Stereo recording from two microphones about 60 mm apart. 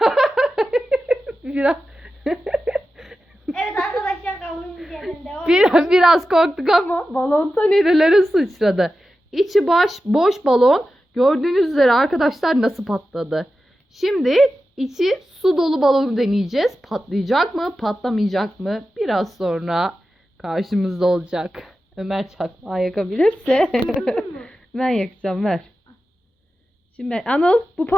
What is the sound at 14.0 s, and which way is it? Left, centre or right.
Speech, centre.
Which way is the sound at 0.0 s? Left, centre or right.
Centre.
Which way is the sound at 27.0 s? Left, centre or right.
Centre.